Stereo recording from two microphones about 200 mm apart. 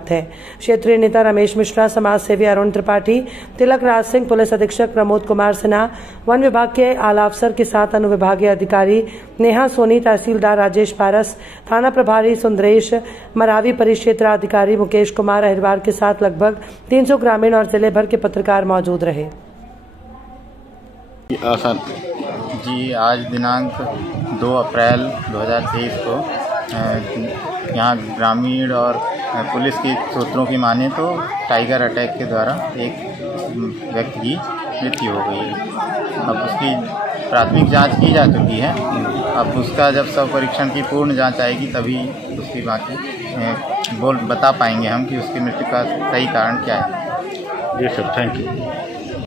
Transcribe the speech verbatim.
है। क्षेत्रीय नेता रमेश मिश्रा, समाज सेवी अरुण त्रिपाठी, तिलक राज सिंह, पुलिस अधीक्षक प्रमोद कुमार सिन्हा, वन विभाग के आला अफसर के साथ अनुविभागीय अधिकारी नेहा सोनी, तहसीलदार राजेश पारस, थाना प्रभारी सुंदरेश, मरावी परिक्षेत्र अधिकारी मुकेश कुमार अहिरवार के साथ लगभग तीन सौ ग्रामीण और जिले भर के पत्रकार मौजूद रहे। जी आज दिनांक दो अप्रैल दो हज़ार तेईस को यहाँ ग्रामीण और पुलिस के सूत्रों की माने तो टाइगर अटैक के द्वारा एक व्यक्ति की मृत्यु हो गई है। अब उसकी प्राथमिक जांच की जा चुकी है। अब उसका जब सब परीक्षण की पूर्ण जांच आएगी तभी उसकी बाकी बोल बता पाएंगे हम कि उसकी मृत्यु का सही कारण क्या है। जी सर, थैंक यू।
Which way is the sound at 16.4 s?
10° right (ahead or behind).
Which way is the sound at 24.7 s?
25° right (ahead or behind).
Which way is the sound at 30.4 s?
25° right (ahead or behind).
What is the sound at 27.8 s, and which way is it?
Speech, 25° right (ahead or behind).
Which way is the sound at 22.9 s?
25° right (ahead or behind).